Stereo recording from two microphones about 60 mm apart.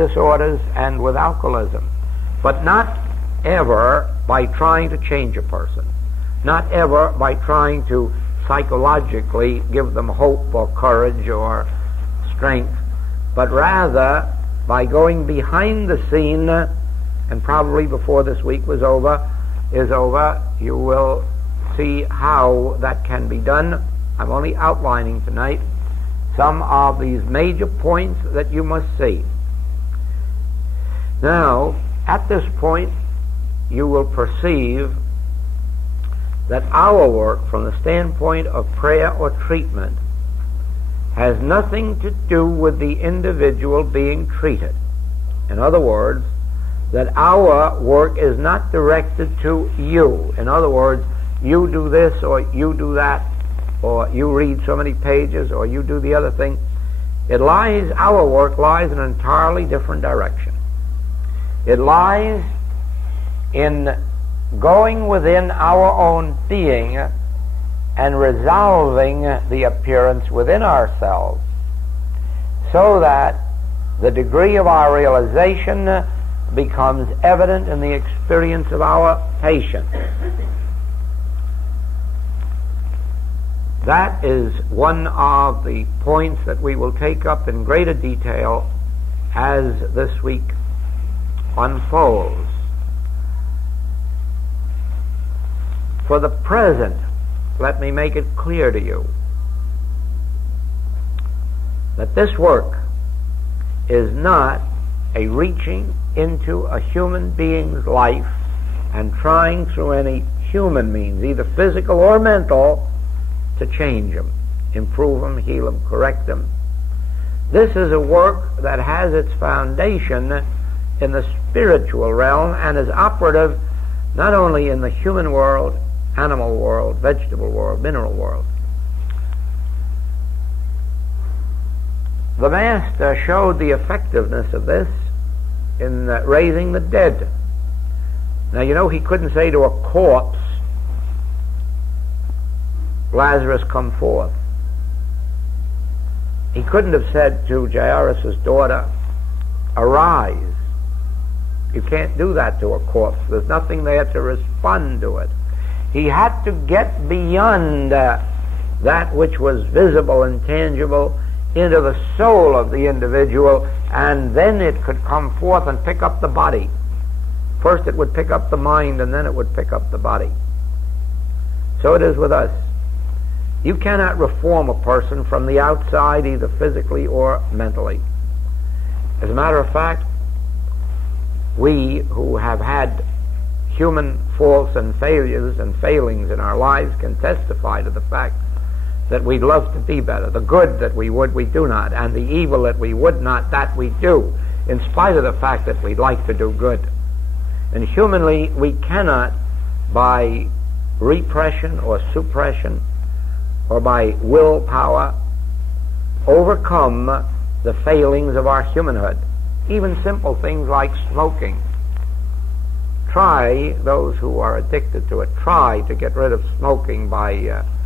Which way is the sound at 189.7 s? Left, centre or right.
Right.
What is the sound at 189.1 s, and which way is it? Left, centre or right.
A man's voice, right.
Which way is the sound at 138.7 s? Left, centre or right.
Right.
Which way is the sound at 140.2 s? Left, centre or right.
Right.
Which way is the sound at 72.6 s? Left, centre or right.
Right.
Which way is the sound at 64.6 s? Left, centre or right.
Right.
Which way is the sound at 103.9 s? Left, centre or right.
Right.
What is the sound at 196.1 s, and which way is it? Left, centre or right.
A man's voice, right.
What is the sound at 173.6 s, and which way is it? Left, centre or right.
A man's voice, right.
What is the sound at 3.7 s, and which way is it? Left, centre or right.
A man's voice, right.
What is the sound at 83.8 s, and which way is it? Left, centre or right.
A man's voice, right.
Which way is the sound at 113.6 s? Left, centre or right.
Right.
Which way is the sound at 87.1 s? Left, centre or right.
Right.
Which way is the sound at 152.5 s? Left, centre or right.
Right.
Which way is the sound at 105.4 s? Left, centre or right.
Right.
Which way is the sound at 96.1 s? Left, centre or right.
Right.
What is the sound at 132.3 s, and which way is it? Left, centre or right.
A man's voice, right.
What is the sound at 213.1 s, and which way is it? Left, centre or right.
A man's voice, right.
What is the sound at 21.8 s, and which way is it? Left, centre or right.
A man's voice, right.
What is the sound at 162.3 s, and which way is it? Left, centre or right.
A woman's voice, right.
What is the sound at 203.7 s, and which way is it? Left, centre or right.
A man's voice, right.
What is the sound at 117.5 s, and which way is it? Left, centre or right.
Speech, right.